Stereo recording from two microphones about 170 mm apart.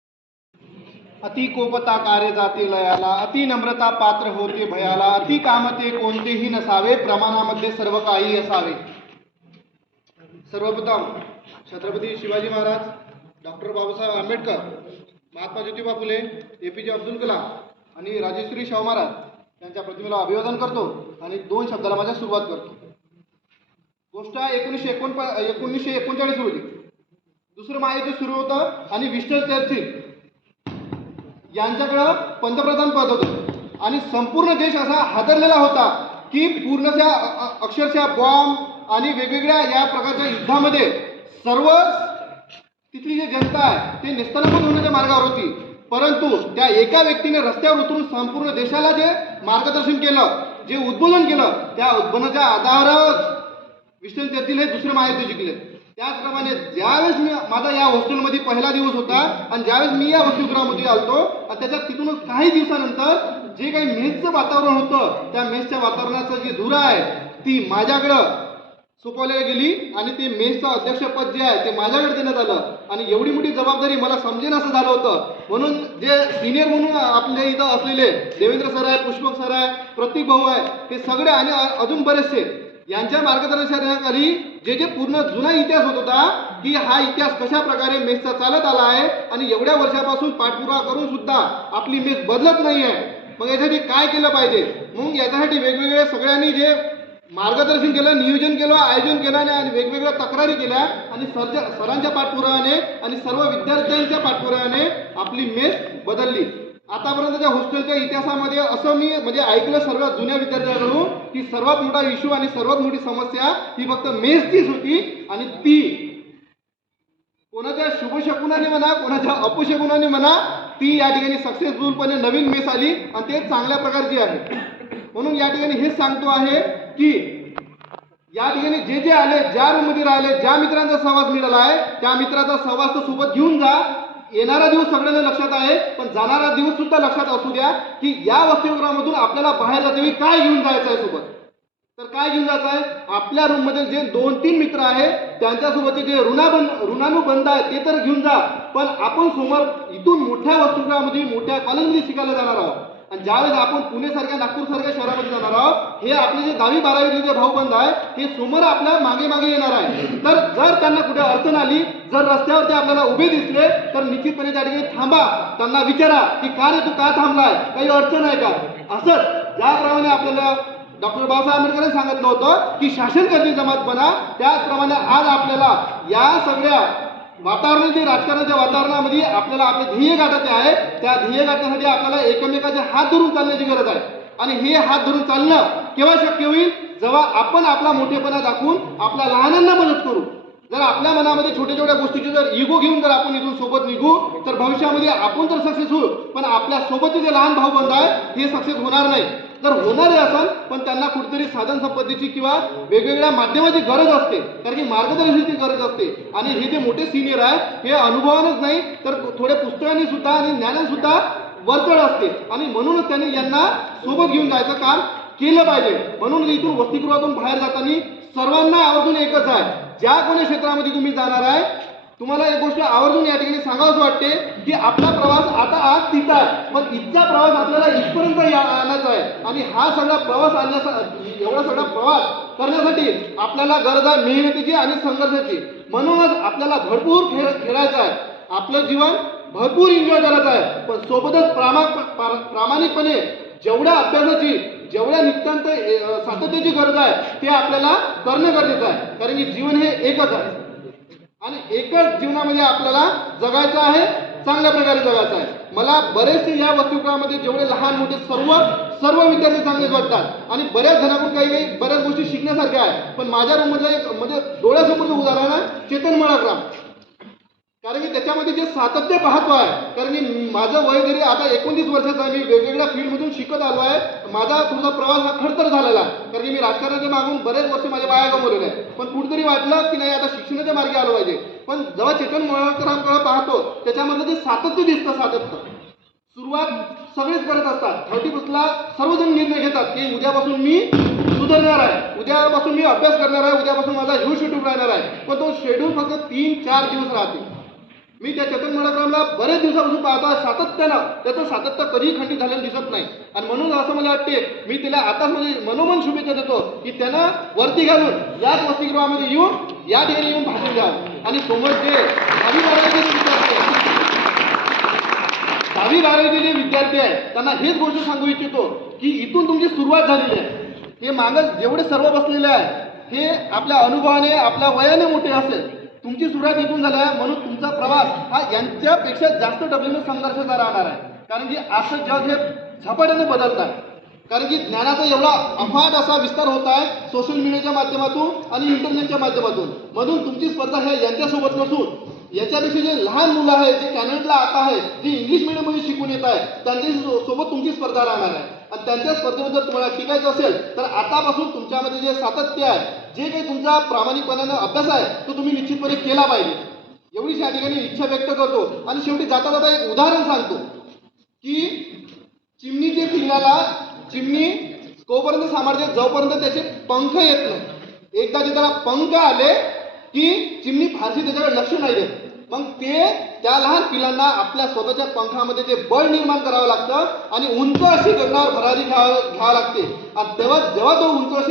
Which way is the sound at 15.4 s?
90° left.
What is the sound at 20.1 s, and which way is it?
A man's voice, 40° left (ahead or behind).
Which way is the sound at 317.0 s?
40° left (ahead or behind).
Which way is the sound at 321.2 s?
15° left (ahead or behind).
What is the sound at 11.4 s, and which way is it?
A man's voice, 90° left.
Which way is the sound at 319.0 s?
40° left (ahead or behind).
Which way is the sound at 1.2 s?
40° left (ahead or behind).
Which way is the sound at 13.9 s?
90° left.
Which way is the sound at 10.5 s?
70° left (ahead or behind).